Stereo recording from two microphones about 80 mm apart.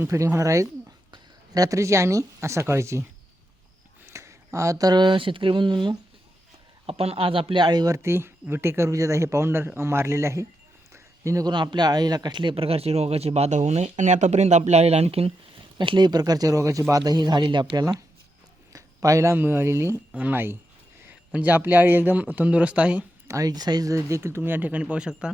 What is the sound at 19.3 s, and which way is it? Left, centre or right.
Speech, right.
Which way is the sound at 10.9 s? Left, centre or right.
Right.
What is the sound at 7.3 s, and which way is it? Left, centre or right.
Speech, right.